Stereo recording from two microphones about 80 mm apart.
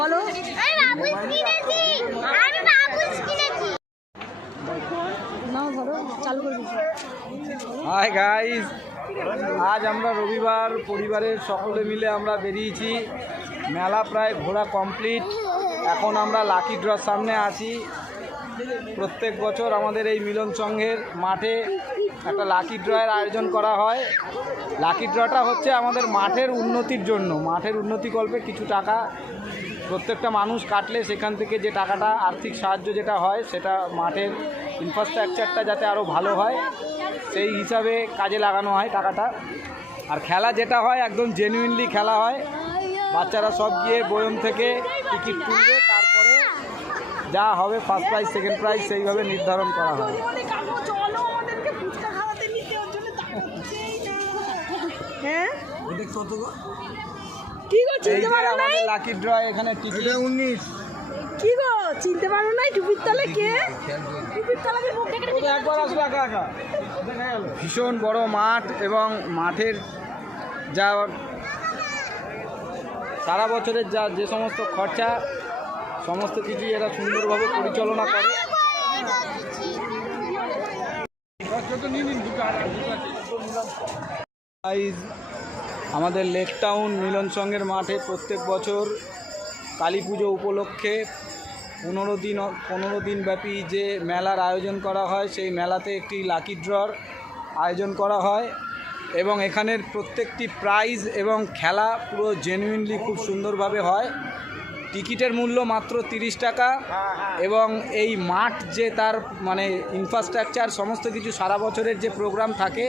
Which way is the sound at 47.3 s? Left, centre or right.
Right.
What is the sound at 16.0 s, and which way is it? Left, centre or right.
A man's voice, right.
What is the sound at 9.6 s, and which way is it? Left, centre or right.
A man's voice, centre.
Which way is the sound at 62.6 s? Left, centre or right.
Centre.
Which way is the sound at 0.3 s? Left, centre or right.
Centre.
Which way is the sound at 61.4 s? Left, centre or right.
Right.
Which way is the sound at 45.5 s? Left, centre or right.
Left.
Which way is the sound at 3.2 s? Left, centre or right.
Centre.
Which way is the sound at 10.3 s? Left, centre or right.
Right.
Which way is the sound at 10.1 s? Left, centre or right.
Centre.